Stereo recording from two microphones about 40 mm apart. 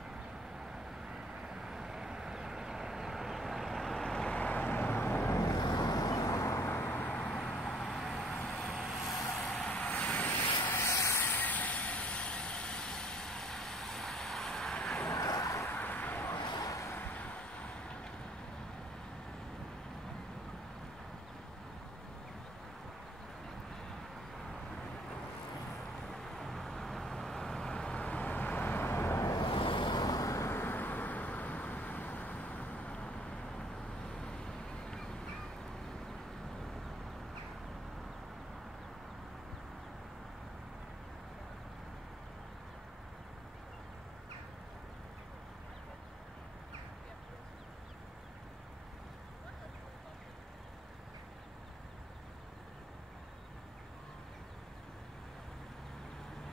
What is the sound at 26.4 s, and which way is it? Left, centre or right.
Vehicle, centre.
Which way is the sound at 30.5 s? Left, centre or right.
Left.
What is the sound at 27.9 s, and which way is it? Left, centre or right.
Vehicle, left.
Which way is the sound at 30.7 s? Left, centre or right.
Left.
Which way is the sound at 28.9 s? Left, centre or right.
Left.